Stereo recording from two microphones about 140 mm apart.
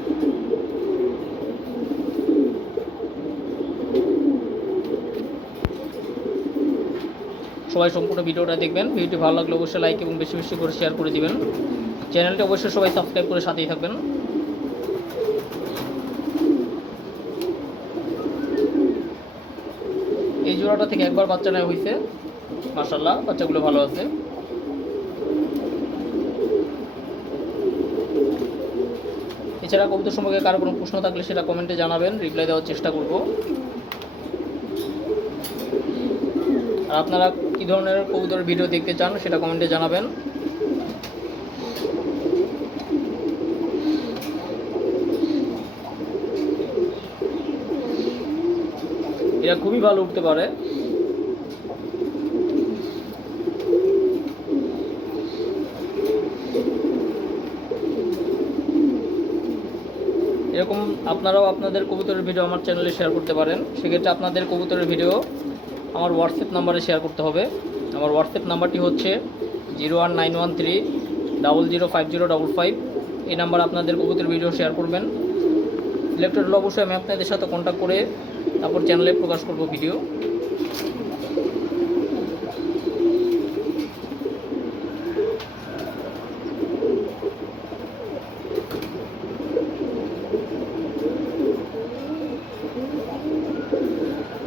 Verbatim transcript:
সবাই সম্পূর্ণ ভিডিওটা দেখবেন। ভিডিওটি ভালো লাগলে অবশ্যই লাইক এবং বেশি বেশি করে শেয়ার করে দিবেন। চ্যানেলটি অবশ্যই সবাই সাবস্ক্রাইব করে সাথেই থাকবেন। এই জোড়াটা থেকে একবার বাচ্চা নেওয়া হয়েছে, মাশাআল্লাহ বাচ্চাগুলো ভালো আছে। এছাড়া কবুতর সম্পর্কে কারো কোনো প্রশ্ন থাকলে সেটা কমেন্টে জানাবেন, রিপ্লাই দেওয়ার চেষ্টা করব। আর আপনারা কী ধরনের কবুতরের ভিডিও দেখতে চান সেটা কমেন্টে জানাবেন। এরা খুবই ভালো উঠতে পারে। এরকম আপনারাও আপনাদের কবুতরের ভিডিও আমার চ্যানেলে শেয়ার করতে পারেন। সেক্ষেত্রে আপনাদের কবুতরের ভিডিও আমার হোয়াটসঅ্যাপ নাম্বারে শেয়ার করতে হবে। আমার হোয়াটসঅ্যাপ নাম্বারটি হচ্ছে zero one nine one three double zero five zero double five. এই নাম্বারে আপনাদের কবুতরের ভিডিও শেয়ার করবেন। সিলেক্টেড হলে অবশ্যই আমি আপনাদের সাথে কন্ট্যাক্ট করে তারপর চ্যানেলে প্রকাশ করব ভিডিও।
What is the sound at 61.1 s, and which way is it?
Speech, 35° left (ahead or behind).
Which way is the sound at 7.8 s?
40° left (ahead or behind).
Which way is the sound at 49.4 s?
35° left (ahead or behind).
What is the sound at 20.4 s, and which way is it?
Speech, 35° left (ahead or behind).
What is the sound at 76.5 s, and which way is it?
Speech, 25° left (ahead or behind).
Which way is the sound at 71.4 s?
35° left (ahead or behind).